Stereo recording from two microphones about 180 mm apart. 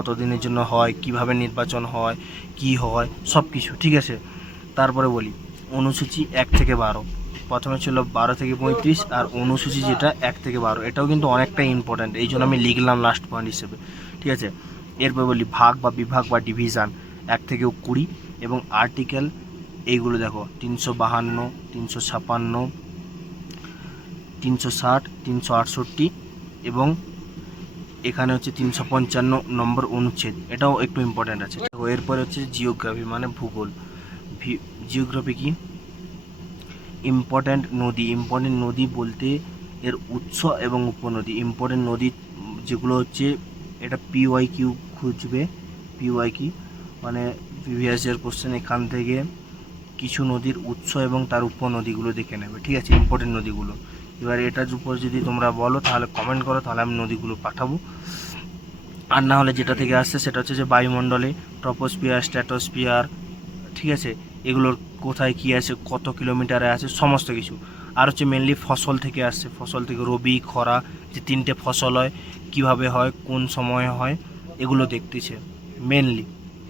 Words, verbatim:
কতদিনের জন্য হয়, কিভাবে নির্বাচন হয়, কি হয় সব কিছু, ঠিক আছে। তারপরে বলি অনুসূচি এক থেকে বারো, প্রথমে ছিল বারো থেকে পঁয়ত্রিশ, আর অনুসূচি যেটা এক থেকে বারো, এটাও কিন্তু অনেকটা ইম্পর্ট্যান্ট, এই জন্য আমি লিখলাম লাস্ট পয়েন্ট হিসেবে, ঠিক আছে। এরপর বলি ভাগ বা বিভাগ বা ডিভিশন এক থেকে কুড়ি, এবং আর্টিকেল এইগুলো দেখো তিনশো বাহান্ন, তিনশো ছাপান্ন, তিনশো ষাট, তিনশো আটষট্টি, এবং এখানে হচ্ছে তিনশো পঞ্চান্ন নম্বর অনুচ্ছেদ, এটাও একটু ইম্পর্ট্যান্ট আছে। এরপরে হচ্ছে জিওগ্রাফি মানে ভূগোল। জিওগ্রাফি কি? ইম্পর্ট্যান্ট নদী, ইম্পর্ট্যান্ট নদী বলতে এর উৎস এবং উপনদী। ইম্পর্ট্যান্ট নদী যেগুলো হচ্ছে, এটা পিওয়াই কিউ খুঁজবে, পিওয়াই কিউ মানে প্রিভিয়াস ইয়ার কোশ্চেন, এখান থেকে কিছু নদীর উৎস এবং তার উপনদীগুলো দেখে নেবে, ঠিক আছে, ইম্পর্ট্যান্ট নদীগুলো। এবার এটার উপর যদি তোমরা বলো তাহলে কমেন্ট করো, তাহলে আমি নদীগুলো পাঠাবো। আর না হলে যেটা থেকে আসছে সেটা হচ্ছে যে বায়ুমণ্ডলে ট্রপোস্ফিয়ার, স্ট্র্যাটোস্ফিয়ার, ঠিক আছে, এগুলোর কোথায় কী আছে, কত কিলোমিটারে আছে, সমস্ত কিছু। আর হচ্ছে মেনলি ফসল থেকে আসছে, ফসল থেকে রবি, খরা, যে তিনটে ফসল হয়, কিভাবে হয়, কোন সময় হয়, এগুলো দেখতেছে মেনলি।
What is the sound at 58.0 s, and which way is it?
Dog, 15° right (ahead or behind).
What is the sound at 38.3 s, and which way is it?
Speech, 10° right (ahead or behind).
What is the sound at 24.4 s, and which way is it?
Speech, 15° right (ahead or behind).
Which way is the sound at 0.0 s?
15° right (ahead or behind).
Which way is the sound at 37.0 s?
10° right (ahead or behind).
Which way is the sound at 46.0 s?
15° right (ahead or behind).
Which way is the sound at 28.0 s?
5° right (ahead or behind).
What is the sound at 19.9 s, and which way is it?
Speech, 10° right (ahead or behind).